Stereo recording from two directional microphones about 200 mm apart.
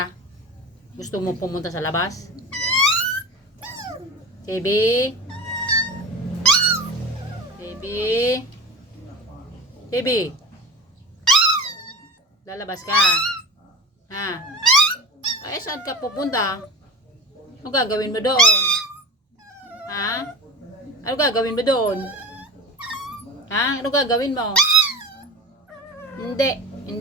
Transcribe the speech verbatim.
Gusto mo pumunta sa labas? Baby? Baby? Baby? Lalabas ka? Ha? Ay, saan ka pupunta? Ano gagawin mo doon? Ha? Ano gagawin mo doon? Ha? Ano gagawin mo? Hindi. Hindi.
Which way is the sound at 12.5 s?
15° left (ahead or behind).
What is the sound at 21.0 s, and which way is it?
Speech, 15° left (ahead or behind).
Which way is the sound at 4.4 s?
15° left (ahead or behind).